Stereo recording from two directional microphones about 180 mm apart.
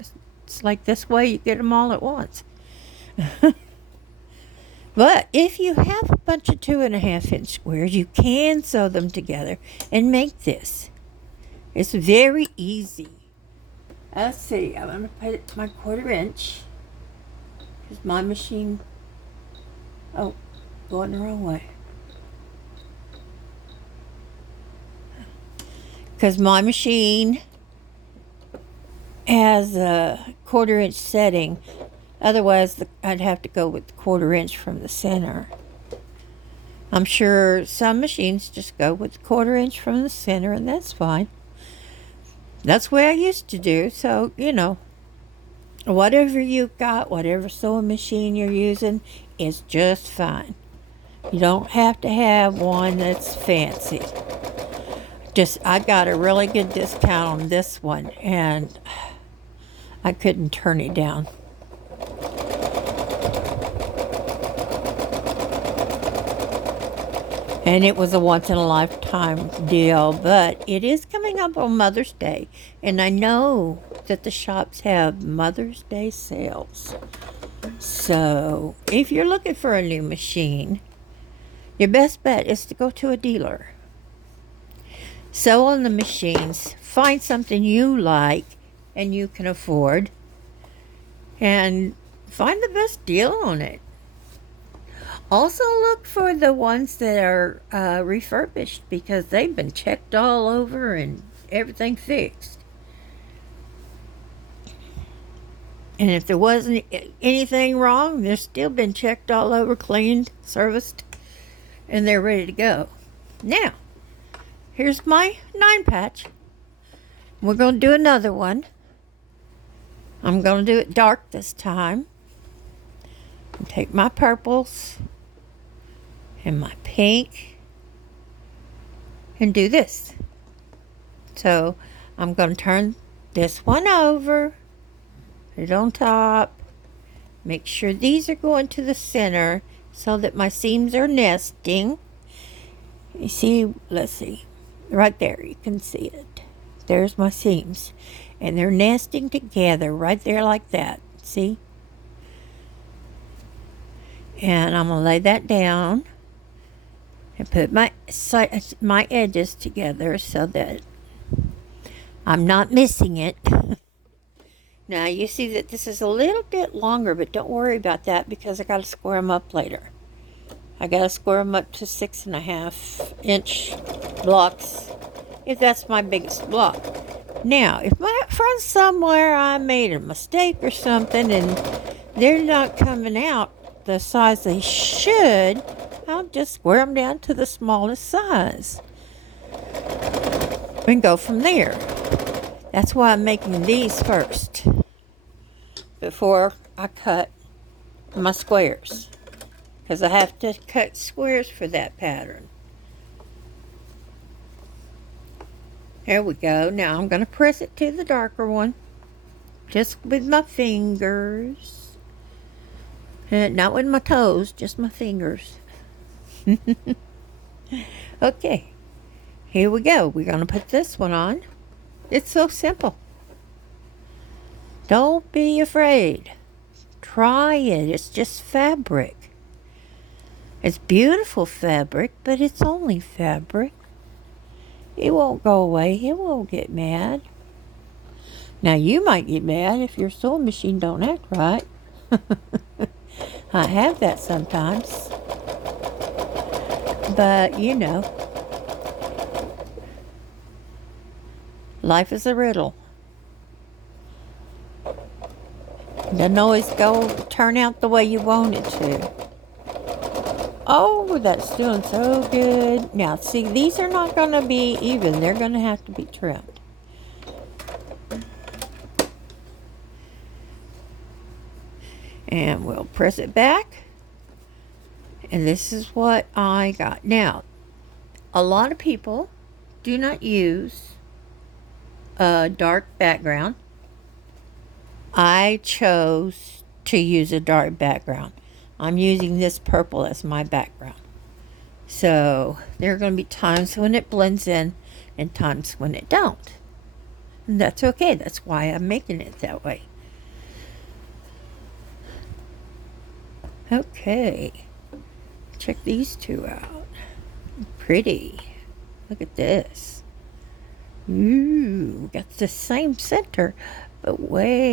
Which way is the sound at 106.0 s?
50° right (ahead or behind).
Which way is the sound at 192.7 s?
40° right (ahead or behind).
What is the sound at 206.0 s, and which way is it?
A woman's voice, 50° right (ahead or behind).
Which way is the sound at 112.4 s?
55° right (ahead or behind).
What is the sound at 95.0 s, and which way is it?
A woman's voice, 55° right (ahead or behind).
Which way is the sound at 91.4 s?
50° right (ahead or behind).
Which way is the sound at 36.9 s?
45° right (ahead or behind).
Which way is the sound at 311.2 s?
50° right (ahead or behind).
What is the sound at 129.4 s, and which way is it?
Speech, 50° right (ahead or behind).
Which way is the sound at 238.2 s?
30° right (ahead or behind).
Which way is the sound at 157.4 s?
45° right (ahead or behind).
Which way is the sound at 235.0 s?
35° right (ahead or behind).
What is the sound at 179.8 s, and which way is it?
Speech, 35° right (ahead or behind).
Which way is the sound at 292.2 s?
50° right (ahead or behind).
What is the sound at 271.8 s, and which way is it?
Speech, 40° right (ahead or behind).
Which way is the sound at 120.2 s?
45° right (ahead or behind).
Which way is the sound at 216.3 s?
40° right (ahead or behind).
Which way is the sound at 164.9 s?
45° right (ahead or behind).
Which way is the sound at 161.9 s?
45° right (ahead or behind).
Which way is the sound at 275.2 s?
45° right (ahead or behind).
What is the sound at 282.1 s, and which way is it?
Speech, 55° right (ahead or behind).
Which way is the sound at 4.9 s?
45° right (ahead or behind).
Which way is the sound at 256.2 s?
30° right (ahead or behind).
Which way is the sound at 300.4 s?
50° right (ahead or behind).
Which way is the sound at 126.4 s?
40° right (ahead or behind).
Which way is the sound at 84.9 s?
45° right (ahead or behind).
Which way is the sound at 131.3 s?
45° right (ahead or behind).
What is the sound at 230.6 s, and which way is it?
Speech, 45° right (ahead or behind).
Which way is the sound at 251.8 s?
40° right (ahead or behind).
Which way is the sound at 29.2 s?
35° right (ahead or behind).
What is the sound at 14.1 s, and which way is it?
Speech, 50° right (ahead or behind).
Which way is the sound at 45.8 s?
40° right (ahead or behind).